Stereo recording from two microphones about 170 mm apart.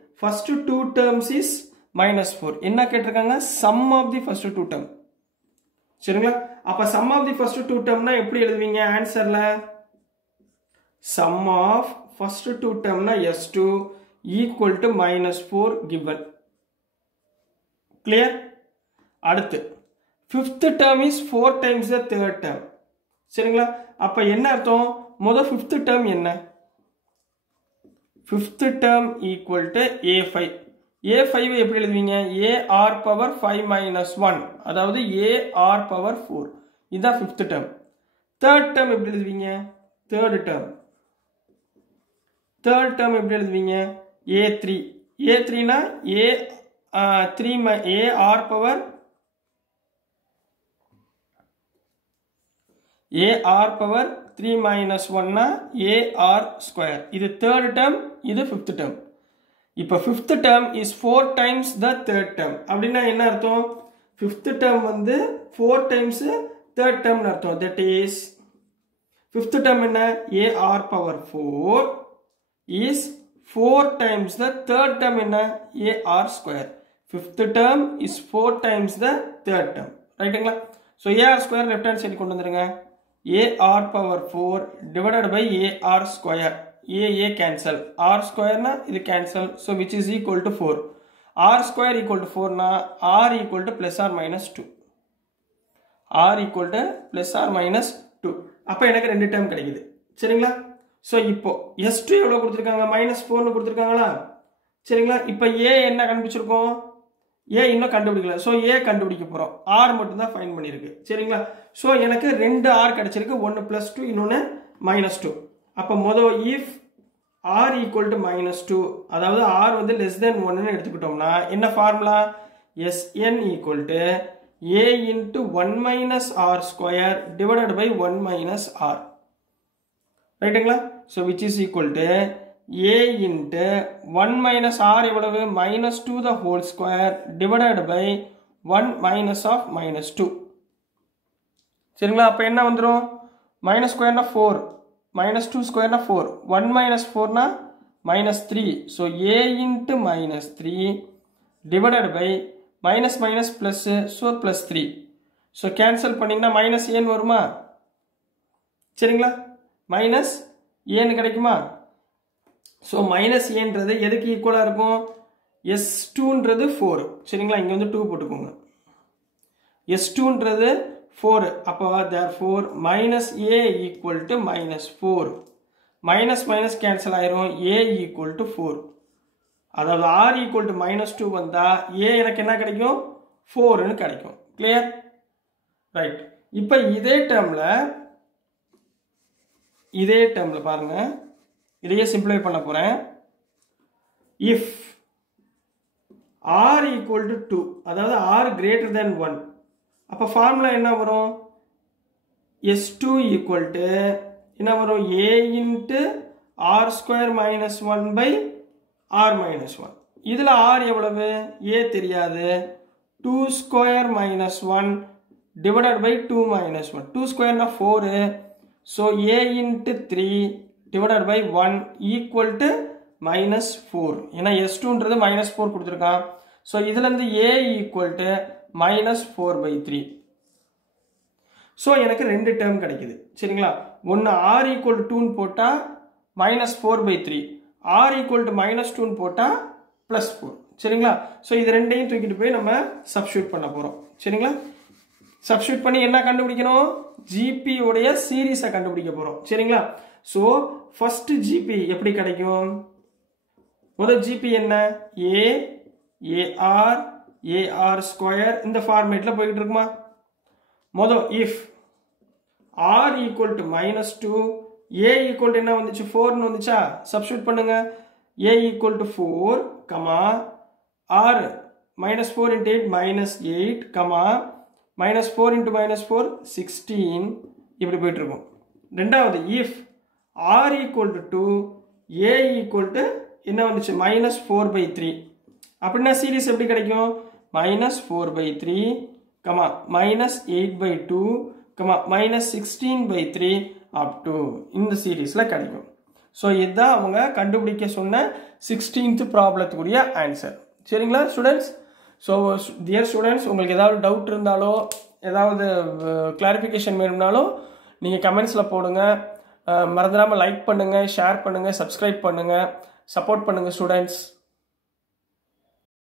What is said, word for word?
First two terms is minus four. Enna ketirukanga sum of the first two term. Seriyala? Appa sum of the first two term na eppadi eluduveenga answer la? Sum of first two term na S two equal to minus four given. Clear? Adutha fifth term is four times the third term. Seriyala? Appa enna artham? Moda fifth term enna? Fifth term equal to A five. A five எப்படி எழுதுவீங்க? A r power five minus one. அதாவது A r power four. இதுதான் fifth term. Third term எப்படி எழுதுவீங்க? Third term. Third term எப்படி எழுதுவீங்க? A three. A three na A uh, three A r power A r power three minus one na A r square. இது third term, இது fifth term. இப்போ fifth term is four times the third term. அப்படினா என்ன அர்த்தம்? fifth term வந்து four times third term னு அர்த்தம். That is fifth term என்ன? A r power four is four times the third term என்ன? A r square. Fifth term is four times the third term. ரைட்டுங்களா? So A r square left hand side கொண்டு வந்துருங்க. A r power four divided by A r square. A A cancel. R square na idu cancel. So which is equal to four. R square equal to four na R equal to plus or minus two. R equal to plus or minus two. அப்ப எனக்கு ரெண்டு term கிடைக்குது. சரிங்களா? So இப்போ S two எவ்வளவு கொடுத்திருக்காங்க? minus four னு கொடுத்திருக்காங்களா? சரிங்களா? இப்போ A என்ன கண்டுபிடிச்சிருக்கோம்? A இன்னும் கண்டுபிடிக்கல. So A கண்டுபிடிக்க போறோம். R மட்டும் தான் ஃபைண்ட் பண்ணிருக்கு. சரிங்களா? So எனக்கு ரெண்டு R கிடைச்சிருக்கு. ஒன்னு plus two இன்னொன்னு minus two. அப்ப மொத if r equal to minus two அதாவது r வந்து less than one னு எடுத்துக்கிட்டோம்னா என்ன formula? Sn equal to a into one minus r square divided by one minus r. ரைட்டுங்களா? so which is equal to a into one minus r எவ்வளவு? minus two the whole square divided by one minus of minus two. சரிங்களா? அப்ப என்ன வந்துரும்? minus square na four. Minus two square na four. one minus four na minus three. So a into minus three divided by minus minus plus so plus three. So cancel பண்ணீங்கன்னா minus n வருமா? சரிங்களா minus ஏன்னு கிடைக்குமா so minus ஏன்றது எதுக்கு ஈக்குவலாக இருக்கும் S டூன்றது four சரிங்களா இங்கே வந்து டூ போட்டுக்கோங்க எஸ் டூன்றது four அப்போ therefore minus a equal to minus four minus minus cancel ஆயிரும் a equal to four அதாவது r equal to minus two வந்தா a எனக்கு என்ன கிடைக்கும் four னு கிடைக்கும் clear right இப்போ இதே டேர்ம்ல இதே டேர்ம்ல பாருங்க இதையே சிம்பிளை பண்ண போறேன் if r equal to two அதாவது r greater than one அப்ப ஃபார்முலா என்ன வரும் S two equal to என்ன வரும் a into r square minus one by r minus one இதுல r எவ்வளவு a தெரியாது two square minus one divided by two minus one two square na four so a into three divided by one equal to minus four ஏனா S two ன்றது minus four கொடுத்திருக்கான் so இதுல இருந்து a equal to minus four by three so எனக்கு ரெண்டு term கிடைக்குது சரிங்களா ஒன்னு r equal to two னு போட்டா minus four by three r equal to minus two னு போட்டா plus four சரிங்களா so இது ரெண்டையும் தூக்கிட்டு போய் நம்ம சப்ஸ்டிட்யூட் பண்ண போறோம் சரிங்களா சப்ஸ்டிட்யூட் பண்ணி என்ன கண்டுபிடிக்கணும் gp உடைய சீரிஸை கண்டுபிடிக்க போறோம் சரிங்களா so first gp எப்படி கிடைக்கும் முதல் gp என்ன a ar ar square இந்த ஃபார்மேட்ல போயிட்டு இருக்குமா மொத if r equal to minus two a equal to என்ன வந்துச்சு four னு வந்துச்சா சப்ஸ்டிட்யூட் பண்ணுங்க a equal to four comma r minus four into eight minus eight comma minus four into minus four sixteen இப்படி போயிட்டு இருக்கும் இரண்டாவது if r equal to two a equal to என்ன வந்துச்சு minus four by three அப்படினா series எப்படி கிடைக்கும் minus four by three comma minus eight by two comma minus sixteen by three up to இந்த சீரிஸ்ல கிடைக்கும் சோ இதுதான் அவங்க கண்டுபிடிக்க சொன்ன sixteenth ப்ராப்ளத்துக்குரிய ஆன்சர் சரிங்களா ஸ்டூடண்ட்ஸ் சோ டியர் ஸ்டூடண்ட்ஸ் உங்களுக்கு ஏதாவது டவுட் இருந்தாலோ ஏதாவது கிளாரிஃபிகேஷன் வேணும்னாலோ நீங்க கமெண்ட்ஸ்ல போடுங்க மறந்துடாம லைக் பண்ணுங்க ஷேர் பண்ணுங்க சப்ஸ்கிரைப் பண்ணுங்க சப்போர்ட் பண்ணுங்க ஸ்டூடண்ட்ஸ்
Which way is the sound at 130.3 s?
40° right (ahead or behind).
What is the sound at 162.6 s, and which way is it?
Speech, 45° right (ahead or behind).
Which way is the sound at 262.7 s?
55° right (ahead or behind).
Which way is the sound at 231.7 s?
45° right (ahead or behind).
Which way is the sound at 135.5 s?
35° right (ahead or behind).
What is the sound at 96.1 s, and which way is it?
Speech, 35° right (ahead or behind).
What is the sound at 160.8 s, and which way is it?
A man's voice, 30° right (ahead or behind).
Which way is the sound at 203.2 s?
45° right (ahead or behind).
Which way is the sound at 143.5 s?
30° right (ahead or behind).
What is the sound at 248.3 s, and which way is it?
Speech, 40° right (ahead or behind).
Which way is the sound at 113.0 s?
40° right (ahead or behind).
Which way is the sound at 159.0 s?
45° right (ahead or behind).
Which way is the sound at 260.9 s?
45° right (ahead or behind).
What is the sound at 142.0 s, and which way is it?
Speech, 10° right (ahead or behind).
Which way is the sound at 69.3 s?
45° right (ahead or behind).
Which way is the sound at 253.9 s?
55° right (ahead or behind).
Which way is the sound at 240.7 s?
25° right (ahead or behind).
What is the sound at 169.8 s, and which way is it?
Speech, 40° right (ahead or behind).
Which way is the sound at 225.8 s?
30° right (ahead or behind).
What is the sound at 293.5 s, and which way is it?
Speech, 35° right (ahead or behind).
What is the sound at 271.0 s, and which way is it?
A man's voice, 40° right (ahead or behind).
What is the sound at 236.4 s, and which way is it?
Speech, 20° right (ahead or behind).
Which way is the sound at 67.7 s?
55° right (ahead or behind).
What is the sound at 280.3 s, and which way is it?
Speech, 50° right (ahead or behind).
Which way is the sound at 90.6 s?
40° right (ahead or behind).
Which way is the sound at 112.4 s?
45° right (ahead or behind).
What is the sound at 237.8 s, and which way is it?
Speech, 40° right (ahead or behind).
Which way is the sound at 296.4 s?
35° right (ahead or behind).